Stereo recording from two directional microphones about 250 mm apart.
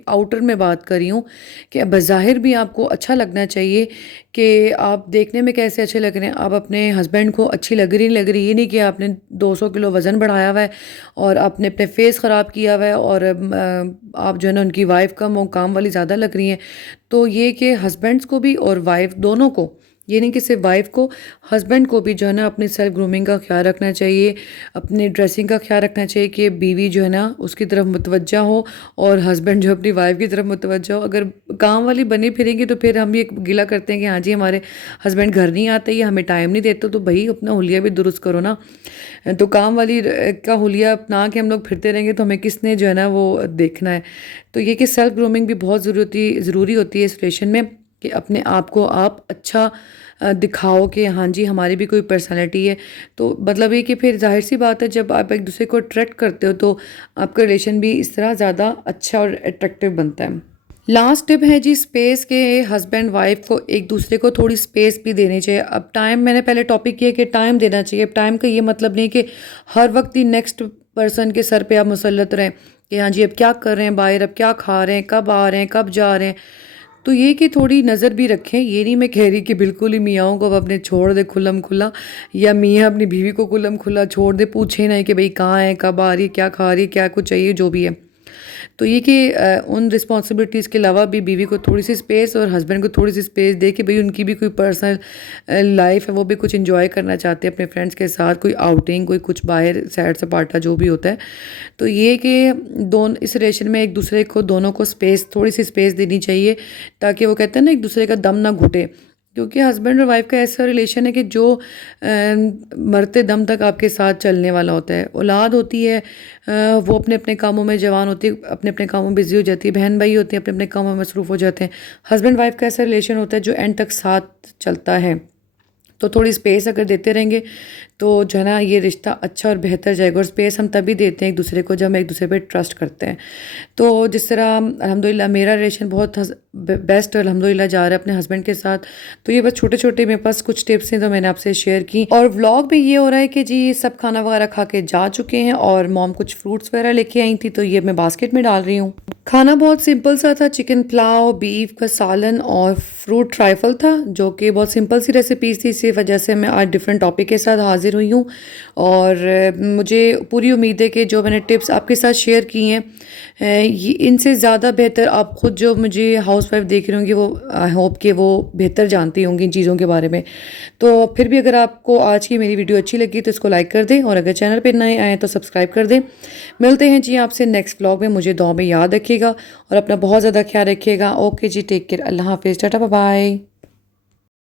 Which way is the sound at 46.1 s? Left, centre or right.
Left.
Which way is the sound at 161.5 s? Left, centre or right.
Left.